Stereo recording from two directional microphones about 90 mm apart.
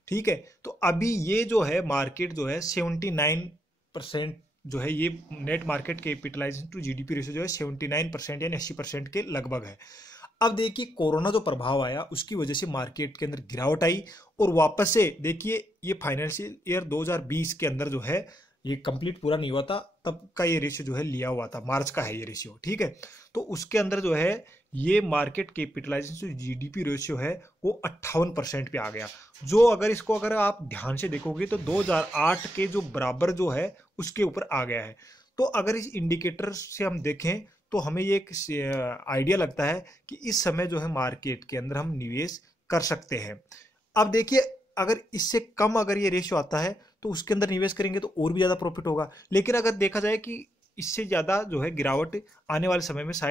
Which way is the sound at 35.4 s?
50° left (ahead or behind).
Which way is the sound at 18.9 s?
85° left.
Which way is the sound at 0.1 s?
35° left (ahead or behind).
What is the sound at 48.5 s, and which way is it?
Speech, 55° left (ahead or behind).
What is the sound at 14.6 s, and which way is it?
A man's voice, 25° left (ahead or behind).